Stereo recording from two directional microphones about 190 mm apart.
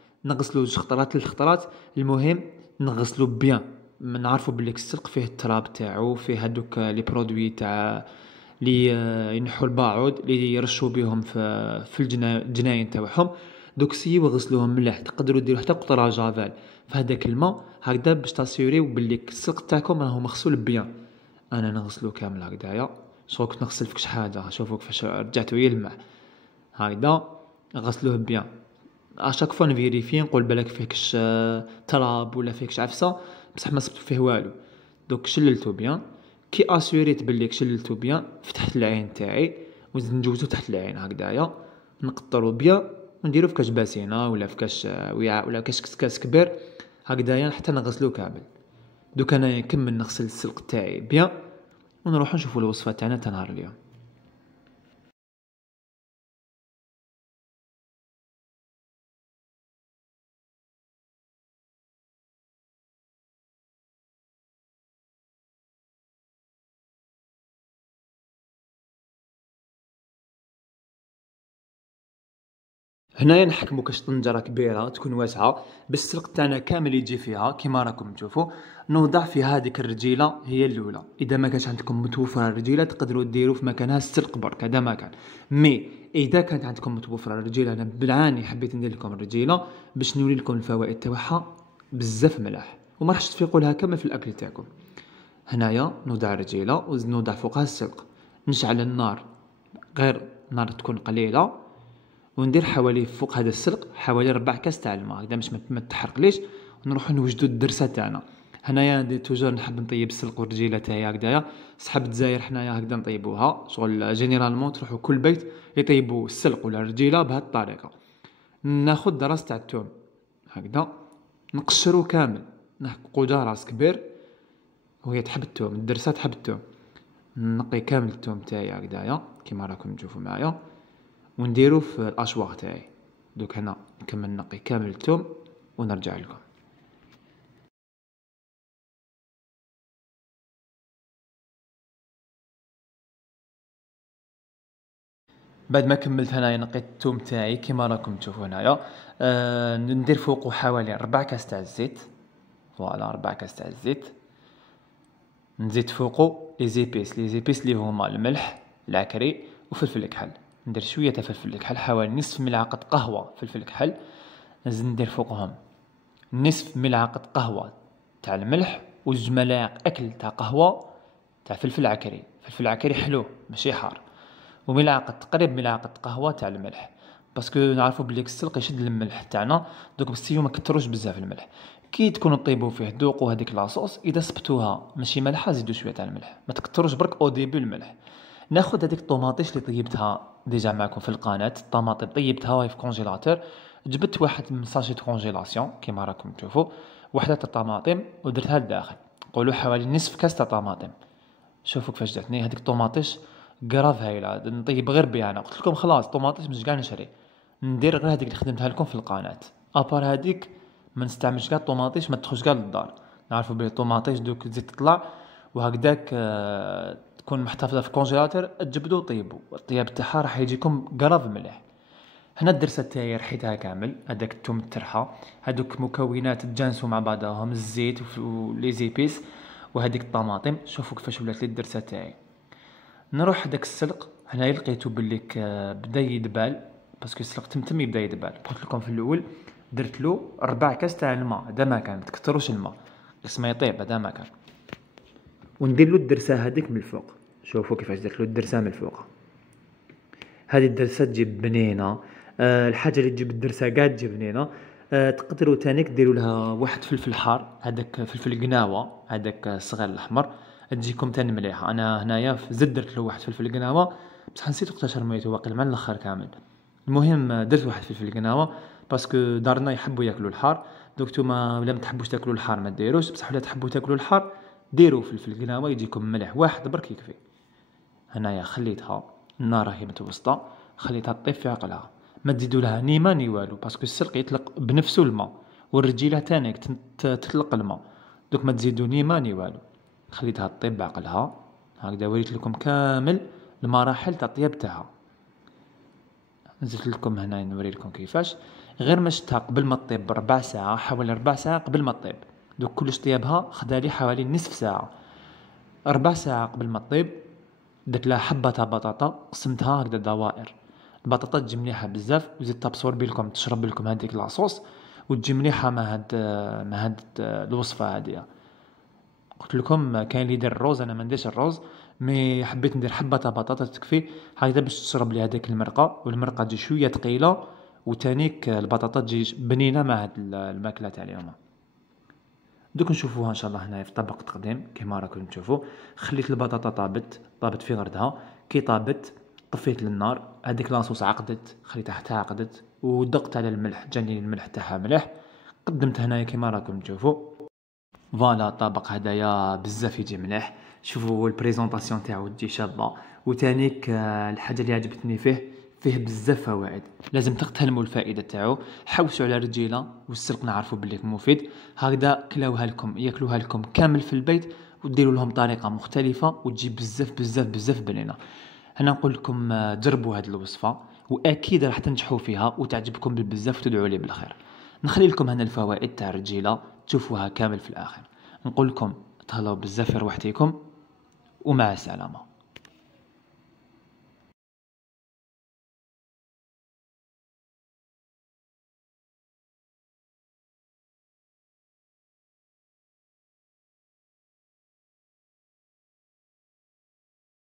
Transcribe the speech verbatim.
نغسلو جوج خطرات ثلاث خطرات، المهم نغسلو بيان، نعرفو بلي السلق فيه التراب تاعو، فيه هادوك لي برودوي تاع لي ينحو الباعود لي يرشو بهم في في الجناين تاعهم. دوك سيو غسلوهم مليح، تقدروا ديروا حتى قطره جافال في هذاك الماء هكذا باش تاسيوريو بلي السلق تاعكم راهو مغسول بيان. انا نغسلو كامل هكذايا، شغل كنت نغسل فيك شحاجه، شوفوا كيفاش رجعتو يلمع هكذا، غسلوه بيان. اشاك فوا نفيريفي نقول بالك فيكش تراب ولا فيكش عفسه، بصح ما صبت فيه والو. دوك شللتو بيان، كي اسيوريت بلي شللتو بيان فتحت العين تاعي وزيد نجوزو تحت العين هكذايا، نقطرو بيان ونديرو في كاش باسينه ولا في كاش وعاء ولا كاش كاس كبير هكذايا حتى نغسلو كامل. دوك انا نكمل نغسل السلق تاعي بيان ونروحو نشوفو الوصفه تاعنا تاع نهار اليوم. هنايا نحكمو كاش طنجره كبيره تكون واسعه باش السلق تاعنا كامل يجي فيها كيما راكم تشوفوا. نوضع في هذيك الرجيله هي الاولى، اذا ما كانش عندكم متوفره الرجيله تقدروا ديروا في مكانها السلق برك، هذا ما كان. مي اذا كانت عندكم متوفره الرجيله، انا بالعاني حبيت ندير لكم الرجيله باش نوري لكم الفوائد تاعها بزاف ملاح وما راحش تفيقوا لها كامل في الاكل تاعكم. هنايا نوضع الرجيله ونوضع فوقها السلق، نشعل النار غير نار تكون قليله وندير حوالي فوق هذا السلق حوالي ربع كاس تاع الماء هكذا باش ما تحرقليش، ونروحو نوجدو الدرسه تاعنا. هنايا توجور نحب نطيب السلق والرجيله تاعي هكذايا، صحاب الجزائر حنايا هكذا نطيبوها، شغل جينيرالمون تروحوا كل بيت يطيبوا السلق ولا الرجيله بهذه الطريقه. ناخذ دراس تاع الثوم هكذا نقشرو كامل، نحكو راس كبير وهي تحب الثوم، الدرسه تحب الثوم. نقي كامل الثوم تاعي هكذايا كيما راكم تشوفوا معايا ونديرو في الاشواغ تاعي. دوك هنا نكمل نقي كامل الثوم ونرجع لكم. بعد ما كملت هنايا نقيت الثوم تاعي كيما راكم تشوفوا هنايا، آه ندير فوقو حوالي ربع كاس تاع الزيت، فوالا ربع كاس تاع الزيت. نزيد فوقو لي زيبيس، لي زيبيس اللي هما الملح العكري وفلفل الكحل. ندير شويه تاع فلفل الكحل، حوالي نصف ملعقه قهوه فلفل الكحل. نزيد ندير فوقهم نصف ملعقه قهوه تاع الملح وجوج ملاعق اكل تاع قهوه تاع فلفل عكري، فلفل عكري حلو ماشي حار، وملعقه تقريب ملعقه قهوه تاع الملح، باسكو نعرفوا بلي السلق يشد الملح تاعنا. دوك بسيو ما كتروش بزاف الملح. كي تكونوا طيبوا فيه ذوقوا هذيك لاصوص، اذا صبتوها ماشي مالحه زيدوا شويه تاع الملح، ما تكتروش برك او ديبي الملح. ناخذ هذيك الطوماطيش اللي طيبتها ديجا معكم في القناه، الطماطم طيبتها وهي في كونجيلاتور، جبت واحد من ساشي كونجيلاسيون كيما راكم تشوفوا، وحده تاع الطماطم ودرتها لداخل، نقولوا حوالي نصف كاس تاع طماطم. شوفوا كيفاش جاتني هذيك الطوماطيش قراف هايله، نطيب غير بها. انا قلت لكم خلاص الطوماطيش مش كاع نشري، ندير غير هذيك اللي خدمتها لكم في القناه. ابار هذيك ما نستعملش كاع الطوماطيش، ما تدخلش كاع للدار. نعرفوا بلي الطوماطيش دوك تزيد تطلع وهكذاك آه تكون محتفظه في الكونجيلاتور، تجبدوا وطيبوا، الطياب تاعها راح يجيكم قراف مليح. هنا الدرسه تاعي رحيتها كامل، هذاك الثوم الترحه، هذوك مكونات تجانسوا مع بعضهم، الزيت ولي زيبيس وهذيك الطماطم. شوفوا كيفاش ولات لي الدرسه تاعي. نروح داك السلق، هنايا لقيتو بلي بدا يدبال باسكو السلق تمتم يبدا يدبال. قلت لكم في الاول درت له ربع كاس تاع الماء، هذا ما كان، تكثروش الماء بس ما يطيب، هذا ما كان. وندير له الدرسه هذيك من الفوق. شوفوا كيفاش درت له الدرسه من الفوق. هذه الدرسه تجيب بنينه، أه الحاجه اللي تجيب الدرسه كاع تجيب بنينه. أه تقدروا تانيك ديروا لها واحد فلفل حار، هذاك فلفل قناوه، هذاك الصغير الاحمر، تجيكم تاني مليحه. انا هنايا زدت درت له واحد فلفل قناوه بصح نسيت وقتاش رميته، واقيلا مع الاخر كامل. المهم درت واحد فلفل قناوه باسكو دارنا يحبوا ياكلوا الحار، دوك نتوما ولا ما تحبوش تاكلوا الحار ما ديروش، بصح ولا تحبوا تاكلوا الحار ديروا فلفل قناوه يجيكم مليح، واحد برك يكفي. هنايا خليتها النار راهي متوسطه، خليتها طيب في عقلها، ما تزيدوا لها ني ما ني والو باسكو السلق يطلق بنفسه الماء والرجيله تانيك تطلق الماء، دوك ما تزيدوا ني ما ني والو. خليتها طيب بعقلها هكذا. وريت لكم كامل المراحل تاع الطياب تاعها. نزلت لكم هنا نوري لكم كيفاش، غير ما شتها قبل ما تطيب بربع ساعه، حوالي ربع ساعه قبل ما تطيب. دوك كلش طيابها خدالي حوالي نصف ساعه، ربع ساعه قبل ما تطيب. درت لها حبه تاع بطاطا، قسمتها هكذا دوائر. البطاطا تجي مليحه بزاف، وزيد تبصور بلكم تشرب لكم هذيك لاصوص وتجي مليحه مع هاد مع هاد الوصفه هذه. قلت لكم كاين اللي يدير الروز، انا ما نديرش الروز، مي حبيت ندير حبه تاع بطاطا تكفي هكذا باش تشرب لي هذيك المرقه، والمرقه تجي شويه ثقيله وتانيك البطاطا تجي بنينه مع هاد الماكله تاع اليوم. دوك نشوفوها ان شاء الله هنايا في طبق تقديم كيما راكم تشوفوا. خليت البطاطا طابت طابت في غردها، كي طابت طفيت للنار، هذيك لاصوص عقدت، خليتها حتى عقدت، ودقت على الملح، جاني الملح تاعها مليح. قدمت هنايا كيما راكم تشوفوا. فوالا الطبق هدايا بزاف يجي مليح. شوفوا البريزونطاسيون تاعو تجي شابه، وتانيك الحاجه اللي عجبتني فيه فيه بزاف فوائد، لازم تقتهلموا الفائده تاعو. حوسوا على الرجيله والسلق، نعرفوا بلي مفيد هكذا. كلاوها لكم ياكلوها لكم كامل في البيت، وديروا لهم طريقه مختلفه وتجي بزاف بزاف بزاف بنينه. هنا نقول لكم جربوا هذه الوصفه واكيد راح تنجحوا فيها وتعجبكم بزاف وتدعوا لي بالخير. نخلي لكم هنا الفوائد تاع الرجيله تشوفوها كامل في الاخر. نقول لكم تهلاو بزاف في روحتكم ومع السلامه.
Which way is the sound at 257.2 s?
25° left (ahead or behind).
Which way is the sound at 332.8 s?
25° left (ahead or behind).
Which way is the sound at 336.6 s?
20° left (ahead or behind).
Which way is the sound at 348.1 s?
30° left (ahead or behind).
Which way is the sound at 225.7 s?
10° left (ahead or behind).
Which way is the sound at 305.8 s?
25° left (ahead or behind).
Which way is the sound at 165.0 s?
25° left (ahead or behind).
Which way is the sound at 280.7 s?
30° left (ahead or behind).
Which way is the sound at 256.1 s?
20° left (ahead or behind).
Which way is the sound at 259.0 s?
20° left (ahead or behind).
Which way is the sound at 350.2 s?
Centre (ahead or behind).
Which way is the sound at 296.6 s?
25° left (ahead or behind).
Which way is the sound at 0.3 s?
20° left (ahead or behind).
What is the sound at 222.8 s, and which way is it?
Speech, 15° left (ahead or behind).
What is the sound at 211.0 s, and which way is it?
Speech, 25° left (ahead or behind).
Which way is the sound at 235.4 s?
20° left (ahead or behind).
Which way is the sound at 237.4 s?
20° left (ahead or behind).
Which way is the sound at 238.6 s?
10° left (ahead or behind).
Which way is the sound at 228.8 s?
40° right (ahead or behind).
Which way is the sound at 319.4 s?
30° left (ahead or behind).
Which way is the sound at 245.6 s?
10° right (ahead or behind).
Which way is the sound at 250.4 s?
5° right (ahead or behind).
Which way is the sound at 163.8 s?
25° left (ahead or behind).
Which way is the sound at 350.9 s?
10° left (ahead or behind).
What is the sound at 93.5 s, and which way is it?
Speech, 20° left (ahead or behind).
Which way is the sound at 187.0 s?
20° left (ahead or behind).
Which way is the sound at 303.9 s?
25° left (ahead or behind).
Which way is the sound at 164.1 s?
25° left (ahead or behind).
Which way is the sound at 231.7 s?
20° left (ahead or behind).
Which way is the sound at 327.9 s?
25° left (ahead or behind).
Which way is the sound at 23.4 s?
25° left (ahead or behind).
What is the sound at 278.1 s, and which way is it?
Speech, 25° left (ahead or behind).